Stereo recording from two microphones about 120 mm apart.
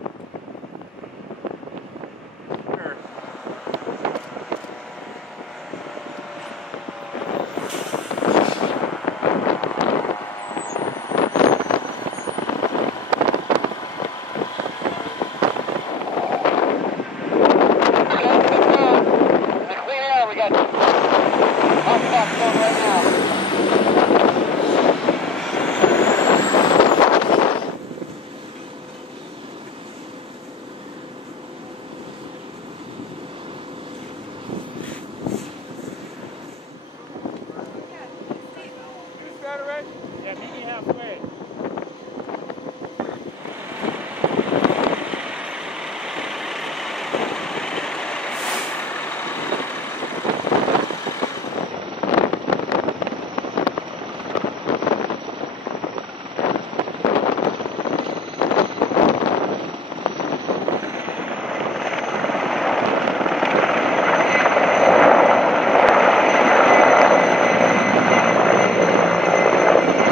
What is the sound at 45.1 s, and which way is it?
Vehicle, 10° right (ahead or behind).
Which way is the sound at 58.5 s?
55° left (ahead or behind).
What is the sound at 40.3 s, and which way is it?
Vehicle, 35° right (ahead or behind).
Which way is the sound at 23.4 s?
40° left (ahead or behind).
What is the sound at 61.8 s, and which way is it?
Helicopter, centre (ahead or behind).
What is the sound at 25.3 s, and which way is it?
Vehicle, 5° left (ahead or behind).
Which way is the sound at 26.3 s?
30° left (ahead or behind).